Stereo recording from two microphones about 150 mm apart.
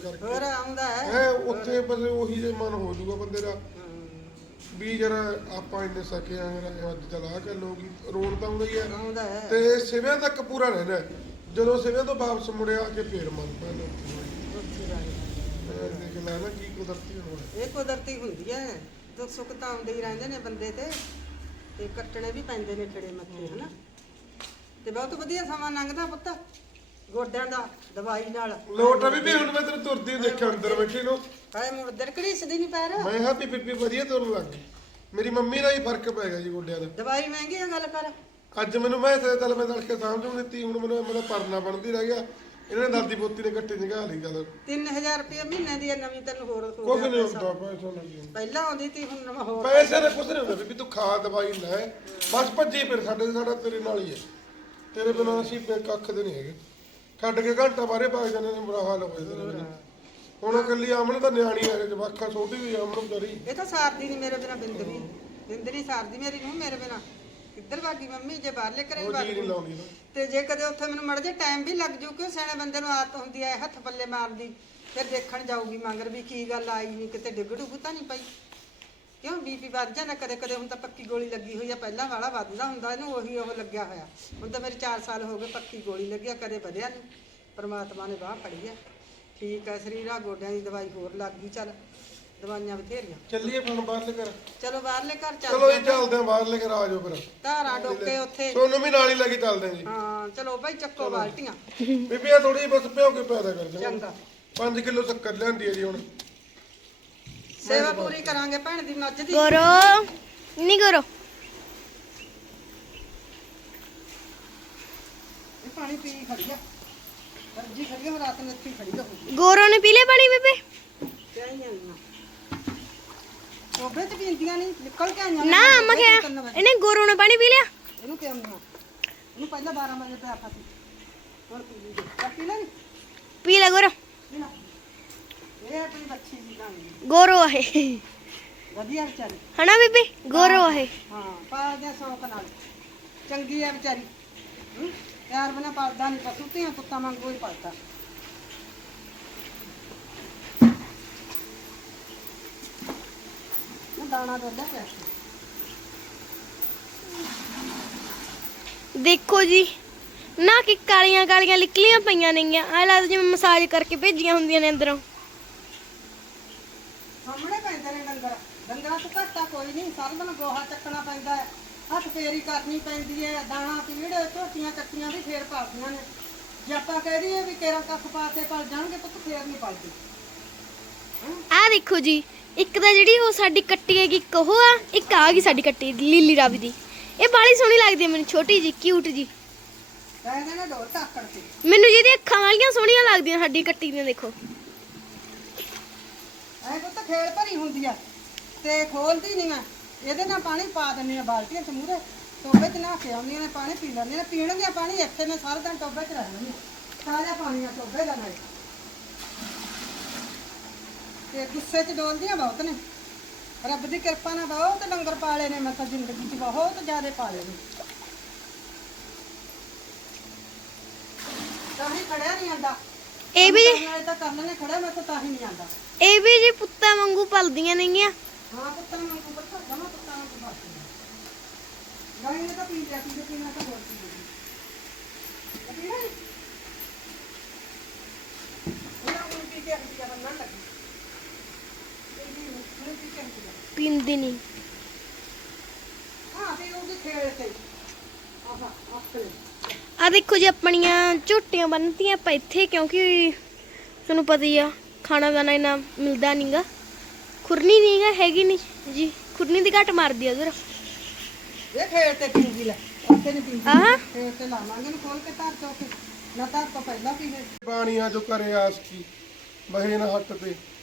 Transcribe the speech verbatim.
ਹੋਰ ਆਉਂਦਾ ਹੈ ਉੱਥੇ ਬਸ ਉਹੀ ਜੇ ਮਨ ਹੋ ਜੂਗਾ ਬੰਦੇ ਦਾ ਵੀ ਜਰਾ ਆਪਾਂ ਇੰਨੇ ਸਕੇ ਆ ਅੱਜ ਚੱਲ ਆ ਕਰ ਲੋਗੀ ਰੋਡ ਤਾਂ ਆਉਂਦਾ ਹੀ ਹੈ ਤੇ ਸਿਵਿਆਂ ਤੱਕ ਪੂਰਾ ਰਹਿੰਦਾ ਜਦੋਂ ਸਿਵਿਆਂ ਤੋਂ ਵਾਪਸ ਮੁੜਿਆ ਕੇ ਫੇਰ ਮਨ ਪੈਂਦਾ ਦੇਖ ਲੈ ਨਾ ਕੀ ਕੁਦਰਤੀ ਹੋਣਾ ਇਹ ਕੁਦਰਤੀ ਹੁੰਦੀ ਹੈ ਦੁੱਖ ਸੁੱਖ ਤਾਂ ਆਉਂਦੇ ਹੀ ਰਹਿੰਦੇ ਨੇ ਬੰਦੇ ਤੇ ਤੇ ਕੱਟਣੇ ਵੀ ਪੈਂਦੇ ਨੇ ਖੜੇ ਮੱਥੇ ਹਨਾ ਤੇ ਬਹੁਤ ਵਧੀਆ ਸਮਾਂ ਲੰਘਦਾ ਪੁੱਤ ਗੋਡਿਆਂ ਦਾ ਦਵਾਈ ਨਾਲ ਲੋਟ ਵੀ ਵੀ ਹੁਣ ਮੈਂ ਤੈਨੂੰ ਤੁਰਦੀ ਦੇਖਿਆ ਅੰਦਰ ਬੈਠੀ ਨੂੰ ਹਾਏ ਮੁੜ ਦਰਕੜੀਸਦੀ ਨਹੀਂ ਪੈਰ ਮੈਂ ਹਾਂ ਵੀ ਬੀਬੀ ਵਧੀਆ ਤੁਰਨ ਲੱਗ ਗਈ ਮੇਰੀ ਮੰਮੀ ਨਾਲ ਹੀ ਫਰਕ ਪੈ ਗਿਆ ਜੀ ਗੋਡਿਆਂ ਦਾ ਦਵਾਈ ਮਹਿੰਗੀ ਆ ਗੱਲ ਕਰ ਅੱਜ ਮੈਨੂੰ ਮੈਂ ਚੱਲ ਮੈਂ ਤੜਕੇ ਸਮਝੂ ਦਿੱਤੀ ਹੁਣ ਮੈਨੂੰ ਮੇਰਾ ਪਰਨਾ ਬਣਦੀ ਰਹਿ ਗਿਆ ਇਹਨਾਂ ਨੇ ਦਾਦੀ ਪੋਤੀ ਨੇ ਇਕੱਠੇ ਨਿਗਾਹ ਲਈ ਗੱਲ ਤਿੰਨ ਹਜ਼ਾਰ ਰੁਪਏ ਮਹੀਨੇ ਦੀ ਨਵੀਂ ਤੈਨੂੰ ਹੋਰ ਕੁਝ ਨਹੀਂ ਹੁੰਦਾ ਪੈਸਾ ਲੱਗੀ ਪਹਿਲਾਂ ਆਉਂਦੀ ਤੀ ਹੁਣ ਨਵਾਂ ਹੋਰ ਪੈਸੇ ਦੇ ਕੁਝ ਨਹੀਂ ਹੁੰਦਾ ਬੀਬੀ ਤੂੰ ਖਾ ਦਵਾਈ ਲੈ ਬਸ ਭੱਜੀ ਫਿਰ ਸਾਡੇ ਸਾਡਾ ਤੇਰੇ ਨਾਲ ਹੀ ਹੈ ਤੇਰੇ ਬਿਨਾਂ ਅਸੀਂ ਕੱਖ ਦੇ ਨਹੀਂ ਹੈਗੇ ਛੱਡ ਕੇ ਘੰਟਾ ਬਾਰੇ ਭਾਗ ਜਾਂਦੇ ਨੇ ਬੁਰਾ ਹਾਲ ਹੋ ਜਾਂਦਾ ਹੁਣ ਇਕੱਲੀ ਆਮਣ ਤਾਂ ਨਿਆਣੀ ਆ ਜਵਾਖਾਂ ਛੋਟੀ ਵੀ ਆਮਣ ਕਰੀ ਇਹ ਤਾਂ ਸਾਰਦੀ ਨਹੀਂ ਮੇਰੇ ਬਿਨਾਂ ਬਿੰਦ ਵੀ ਬਿੰਦ ਨਹੀਂ ਸਾਰਦੀ ਮੇਰੀ ਨੂੰ ਮੇਰੇ ਬਿਨਾਂ ਕਿੱਧਰ ਭਾਗੀ ਮੰਮੀ ਜੇ ਬਾਹਰਲੇ ਕਰੇ ਬਾਗੀ ਤੇ ਜੇ ਕਦੇ ਉੱਥੇ ਮੈਨੂੰ ਮੜ ਜੇ ਟਾਈਮ ਵੀ ਲੱਗ ਜੂ ਕਿ ਸਿਆਣੇ ਬੰਦੇ ਨੂੰ ਆਦਤ ਹੁੰਦੀ ਹੈ ਹੱਥ ਪੱਲੇ ਮਾਰਦੀ ਫਿਰ ਦੇਖਣ ਜਾਊਗੀ ਮਗਰ ਵੀ ਕੀ ਗੱਲ ਆਈ ਨਹੀਂ ਕਿਤੇ ਡਿੱਗ ਡੁੱਗ ਤਾਂ ਨਹੀਂ ਪਈ ਕਿਉਂ ਬੀਪੀ ਵੱਧ ਜਾਂਦਾ ਕਦੇ ਕਦੇ ਹੁਣ ਤਾਂ ਪੱਕੀ ਗੋਲੀ ਲੱਗੀ ਹੋਈ ਆ ਪਹਿਲਾਂ ਵਾਲਾ ਵੱਧਦਾ ਹੁੰਦਾ ਇਹਨੂੰ ਉਹੀ ਉਹ ਲੱਗਿਆ ਹੋਇਆ ਹੁਣ ਤਾਂ ਮੇਰੇ ਚਾਰ ਸਾਲ ਹੋ ਗਏ ਪੱਕੀ ਗੋਲੀ ਲੱਗਿਆ ਕਦੇ ਵਧਿਆ ਨਹੀਂ ਪਰਮਾਤਮਾ ਨੇ ਬਾਹ ਫੜੀ ਆ ਠੀਕ ਹੈ ਸਰੀਰਾ ਗੋਡਿਆਂ ਦੀ ਦਵਾਈ ਹੋਰ ਲੱਗ ਗਈ ਚੱਲ ਦਵਾਈਆਂ ਬਥੇਰੀਆਂ ਚੱਲੀਏ ਹੁਣ ਬਾਹਰਲੇ ਘਰ ਚਲੋ ਬਾਹਰਲੇ ਘਰ ਚੱਲ ਚਲੋ ਇਹ ਚੱਲਦੇ ਆ ਬਾਹਰਲੇ ਘਰ ਆ ਜਾਓ ਫਿਰ ਧਾਰਾਂ ਡੋਕੇ ਉੱਥੇ ਸੋਨੂੰ ਵੀ ਨਾਲ ਹੀ ਲੈ ਕੇ ਚੱਲਦੇ ਆ ਜੀ ਹਾਂ ਚਲੋ ਭਾਈ ਚੱਕੋ ਬਾਲਟੀਆਂ ਬੀਬੀ ਆ ਥੋੜੀ ਬਸ ਭਿਓ ਕੇ ਪੈਦਾ ਕਰ ਚੰਗਾ ਪੰਜ ਕਿਲੋ ਸ਼ੱਕਰ ਲਿਆਂਦੀ ਹੈ ਜੀ ਹੁਣ ਸੇਵਾ ਪੂਰੀ ਕਰਾਂਗੇ ਭੈਣ ਦੀ ਮੱਝ ਦੀ ਕਰੋ ਨਹੀਂ ਕਰੋ ਇਹ ਪਾਣੀ ਪੀ ਖੜੀ ਆ ਅਰਜੀ ਖੜੀ ਆ ਰਾਤ ਨੂੰ ਇੱਥੇ ਖੜੀ ਰਹੂਗੀ ਗੋਰੋ ਨੇ ਪੀ ਲੈ ਪਾਣੀ ਬੇਬੇ ਚਾਹੀਏ ਨਾ ਸੋਬੇ ਤੇ ਪੀਂਦੀਆਂ ਨਹੀਂ ਨਿਕਲ ਕੇ ਆਈਆਂ ਨਾ ਮੈਂ ਕਿਹਾ ਇਹਨੇ ਗੋਰੋ ਨੇ ਪਾਣੀ ਪੀ ਲਿਆ ਇਹਨੂੰ ਕਿਉਂ ਨਹੀਂ ਇਹਨੂੰ ਪਹਿਲਾਂ ਬਾਰਾਂ ਵਜੇ ਪਿਆ ਸੀ ਹੋਰ ਪੀ ਲਈ ਪੀ ਲੈ ਪੀ ਲੈ ਗੋਰੋ ਇਹ ਆਪਣੀ ਬੱਚੀ ਦੀ ਗਾਣੀ ਗੋਰੋ ਹੈ ਵਧੀਆ ਵਿਚਾਰੀ ਹਨਾ ਬੀਬੀ ਗੋਰੋ ਹੈ ਹਾਂ ਪਾਲਦੇ ਸੌਂਕ ਨਾਲ ਚੰਗੀ ਹੈ ਵਿਚਾਰੀ ਪਿਆਰ ਬਿਨਾ ਪਾਲਦਾ ਨਹੀਂ ਪਸ਼ੂ ਤੇ ਪੁੱਤਾਂ ਵਾਂਗੂ ਹੀ ਪਾਲਦਾ ਦਾਣਾ ਦੋਦਾ ਪਿਆ ਦੇਖੋ ਜੀ ਨਾ ਕਿ ਕਾਲੀਆਂ ਕਾਲੀਆਂ ਨਿਕਲੀਆਂ ਪਈਆਂ ਨੇਗੀਆਂ ਆ ਲੱਗਦਾ ਜਿਵੇਂ ਮਸਾਜ ਕਰਕੇ ਭੇਜੀਆਂ ਹੁੰਦੀਆਂ ਨੇ ਅੰਦਰੋਂ ਸਾਹਮਣੇ ਪੈਂਦੇ ਨੇ ਡੰਗਰ ਡੰਗਰਾਂ ਤੋਂ ਘਾਟਾ ਕੋਈ ਨਹੀਂ ਸਾਰਾ ਦਿਨ ਗੋਹਾ ਚੱਕਣਾ ਪੈਂਦਾ ਹੈ ਹੱਥ ਫੇਰੀ ਕਰਨੀ ਪੈਂਦੀ ਹੈ ਦਾਣਾ ਪੀੜ ਝੋਟੀਆਂ ਚੱਕੀਆਂ ਵੀ ਫੇਰ ਪਾਲਦੀਆਂ ਨੇ ਜੇ ਆਪਾਂ ਕਹਿ ਦਈਏ ਵੀ ਕੇਰਾ ਕੱਖ ਪਾ ਕੇ ਪਲ ਜਾਣਗੇ ਤਾਂ ਫੇਰ ਨਹੀਂ ਪਲਦੀ ਆ ਦੇਖੋ ਜੀ ਇੱਕ ਤਾਂ ਜਿਹੜੀ ਉਹ ਸਾਡੀ ਕੱਟੀ ਹੈਗੀ ਕਹੋ ਆ ਇੱਕ ਆ ਗਈ ਸਾਡੀ ਕੱਟੀ ਲੀਲੀ ਰਾਵੀ ਦੀ ਇਹ ਬਾਲੀ ਸੋਹਣੀ ਲੱਗਦੀ ਹੈ ਮੈਨੂੰ ਛੋਟੀ ਜੀ ਕਿਊਟ ਜੀ ਕਹਿੰਦੇ ਨੇ ਡੋਰ ਟਾਕੜ ਤੇ ਮੈਨੂੰ ਜਿਹਦੀ ਅੱਖਾਂ ਵਾਲੀਆਂ ਸੋਹਣੀਆਂ ਲੱਗਦੀਆਂ ਸਾਡੀ ਕੱਟੀ ਦੀਆਂ ਦੇਖੋ ਐ ਤਾਂ ਖੇਲ ਭਰੀ ਹੁੰਦੀ ਆ ਤੇ ਖੋਲਦੀ ਨਹੀਂ ਮੈਂ ਇਹਦੇ ਨਾਲ ਪਾਣੀ ਪਾ ਦਿੰਦੀ ਆ ਬਾਲਟੀਆਂ ਚ ਮੂਰੇ ਟੋਬੇ ਚ ਨਹਾ ਕੇ ਆਉਂਦੀਆਂ ਨੇ ਪਾਣੀ ਪੀ ਲੈਂਦੀਆਂ ਨੇ ਪੀਣਗੀਆਂ ਪਾਣੀ ਇੱਥੇ ਮੈਂ ਸਾਰਾ ਦਿਨ ਟੋਬੇ ਚ ਰਹਿ ਲੈਂਦੀ ਤਾਜ਼ਾ ਪਾਣੀ ਆ ਟੋਬੇ ਦਾ ਨਾਲ ਤੇ ਗੁੱਸੇ ਚ ਡੋਲਦੀਆਂ ਬਹੁਤ ਨੇ ਰੱਬ ਦੀ ਕਿਰਪਾ ਨਾਲ ਬਹੁਤ ਲੰਗਰ ਪਾਲੇ ਨੇ ਮੈਂ ਤਾਂ ਜ਼ਿੰਦਗੀ ਚ ਬਹੁਤ ਜ਼ਿਆਦਾ ਪਾਲੇ ਨੇ ਤਾਂ ਹੀ ਖੜਿਆ ਨਹੀਂ ਆਂਦਾ ਇਹ ਵੀ ਨਾਲੇ ਤਾਂ ਕਰਨ ਨੇ ਖੜਿਆ ਮੈਂ ਤਾਂ ਹੀ ਨਹੀਂ ਆਂਦਾ ਇਹ ਵੀ ਜੀ ਪੁੱਤਾਂ ਵਾਂਗੂ ਪਲਦੀਆਂ ਨੇਗੀਆਂ ਹਾਂ ਪੁੱਤਾਂ ਵਾਂਗੂ ਬੱਚਾ ਜਮਾ ਪੁੱਤਾਂ ਵਾਂਗੂ ਪਲਦੀਆਂ ਗਾਈ ਨੇ ਤਾਂ ਪੀ ਲਿਆ ਸੀ ਤੇ ਮੈਂ ਤਾਂ ਹੋਰ ਪੀ ਲਈ ਪੀ ਲਈ ਉਹਨਾਂ ਨੂੰ ਪੀ ਕੇ ਅੱਗੇ ਕਰਨ ਨਾ ਲੱਗੀ ਪੀਂਦੀ ਨਹੀਂ ਹਾਂ ਤੇ ਉਹ ਖੇਲ ਤੇ ਆਹਾ ਆਖੇ ਆ ਦੇਖੋ ਜੀ ਆਪਣੀਆਂ ਝੋਟੀਆਂ ਬੰਨਤੀਆਂ ਆਪਾਂ ਇੱਥੇ ਕਿਉਂਕਿ ਤੁਹਾਨੂੰ ਪਤਾ ਹੀ ਆ ਖਾਣਾ ਦਾਣਾ ਇਹਨਾਂ ਮਿਲਦਾ ਨਹੀਂਗਾ ਖੁਰਨੀ ਨਹੀਂਗਾ ਹੈਗੀ ਨਹੀਂ ਜੀ ਖੁਰਨੀ ਦੀ ਘੱਟ ਮਾਰਦੀ ਆ ਉਧਰ ਇਹ ਖੇਲ ਤੇ ਪੀਂਦੀ ਲੈ ਉੱਥੇ ਨਹੀਂ ਪੀਂਦੀ ਹਾਂ ਖੇਲ ਤੇ ਲਾਵਾਂਗੇ ਨੂੰ ਖੋਲ ਕੇ ਧਰ ਚੋਕੇ ਨਾ ਤਾਂ ਆਪਾਂ ਪਹਿਲਾਂ ਪੀਵੇ ਪਾਣੀ ਆ ਜੋ ਕਰੇ ਆਸ ਕੀ ਬਹੇ ਨਾ ਹੱਟ ਤੇ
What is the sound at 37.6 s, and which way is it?
A woman's voice, 15° left (ahead or behind).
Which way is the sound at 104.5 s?
5° left (ahead or behind).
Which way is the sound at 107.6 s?
15° left (ahead or behind).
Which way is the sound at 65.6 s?
15° left (ahead or behind).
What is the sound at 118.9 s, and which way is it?
Speech, centre (ahead or behind).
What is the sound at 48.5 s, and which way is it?
Speech, 15° left (ahead or behind).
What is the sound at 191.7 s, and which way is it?
Speech, 10° left (ahead or behind).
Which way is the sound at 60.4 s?
5° left (ahead or behind).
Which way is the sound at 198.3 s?
10° left (ahead or behind).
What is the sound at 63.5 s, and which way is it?
A woman's voice, 20° left (ahead or behind).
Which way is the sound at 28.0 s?
15° left (ahead or behind).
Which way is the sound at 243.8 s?
25° left (ahead or behind).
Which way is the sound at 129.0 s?
10° left (ahead or behind).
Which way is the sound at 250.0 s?
Centre (ahead or behind).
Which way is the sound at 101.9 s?
Centre (ahead or behind).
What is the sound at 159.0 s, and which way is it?
Speech, 5° left (ahead or behind).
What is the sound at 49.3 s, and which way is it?
A man's voice, centre (ahead or behind).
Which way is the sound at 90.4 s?
15° left (ahead or behind).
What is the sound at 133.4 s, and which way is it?
Speech, 5° left (ahead or behind).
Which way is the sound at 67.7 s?
15° left (ahead or behind).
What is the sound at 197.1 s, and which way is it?
Speech, centre (ahead or behind).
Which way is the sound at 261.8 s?
5° left (ahead or behind).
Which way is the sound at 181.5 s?
Centre (ahead or behind).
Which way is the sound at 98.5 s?
Centre (ahead or behind).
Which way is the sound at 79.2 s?
10° left (ahead or behind).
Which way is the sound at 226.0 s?
5° right (ahead or behind).